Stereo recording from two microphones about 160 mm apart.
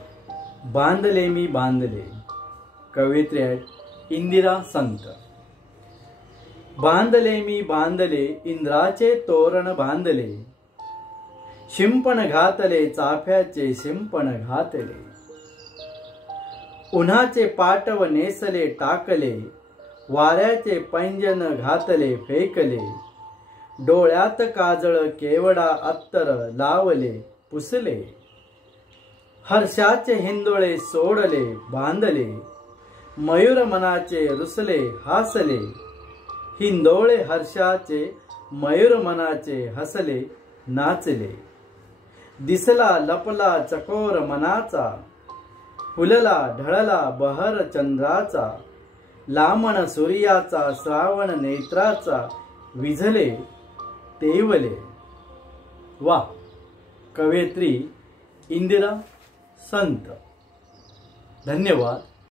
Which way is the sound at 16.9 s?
15° left (ahead or behind).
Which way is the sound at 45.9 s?
15° left (ahead or behind).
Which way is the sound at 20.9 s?
15° left (ahead or behind).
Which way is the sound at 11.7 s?
15° left (ahead or behind).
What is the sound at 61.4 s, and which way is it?
Speech, 5° left (ahead or behind).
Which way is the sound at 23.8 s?
15° left (ahead or behind).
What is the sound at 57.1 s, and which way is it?
Speech, 10° left (ahead or behind).